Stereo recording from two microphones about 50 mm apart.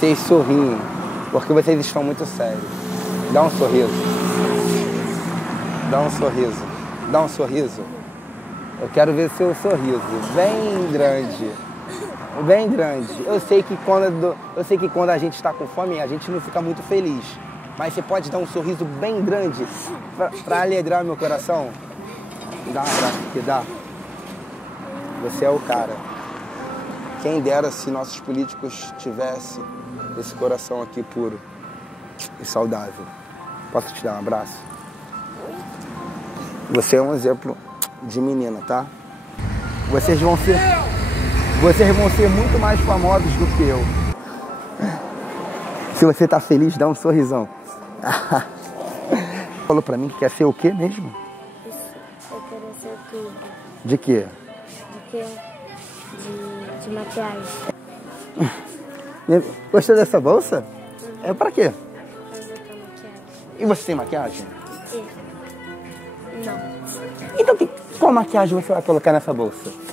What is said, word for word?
Vocês sorriem, porque vocês estão muito sérios. Dá um sorriso. Dá um sorriso. Dá um sorriso. Eu quero ver seu sorriso. Bem grande. Bem grande. Eu sei que quando, eu sei que quando a gente está com fome, a gente não fica muito feliz. Mas você pode dar um sorriso bem grande para alegrar meu coração? Dá um abraço aqui, dá. Você é o cara. Quem dera se nossos políticos tivessem esse coração aqui puro e saudável. Posso te dar um abraço? Você é um exemplo de menina, tá? Vocês vão ser, vocês vão ser muito mais famosos do que eu. Se você tá feliz, dá um sorrisão. Falou pra mim que quer ser o quê mesmo? Isso, eu quero ser tudo. De quê? De quê? De, de materiais. Gostou dessa bolsa? Uhum. É pra quê? Pra botar maquiagem. E você tem maquiagem? Eu. Não. Então qual maquiagem você vai colocar nessa bolsa?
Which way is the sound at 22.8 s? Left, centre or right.
Left.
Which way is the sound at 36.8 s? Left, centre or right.
Left.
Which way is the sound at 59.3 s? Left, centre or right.
Right.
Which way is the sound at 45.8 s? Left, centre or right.
Left.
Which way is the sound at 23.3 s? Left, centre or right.
Left.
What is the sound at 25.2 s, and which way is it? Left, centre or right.
Speech, left.